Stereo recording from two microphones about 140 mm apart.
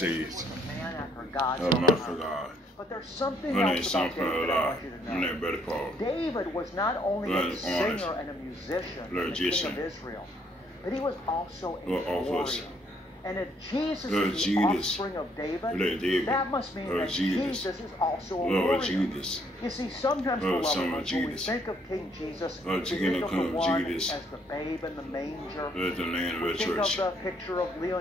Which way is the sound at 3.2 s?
25° left (ahead or behind).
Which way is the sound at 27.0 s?
30° left (ahead or behind).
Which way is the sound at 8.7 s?
30° left (ahead or behind).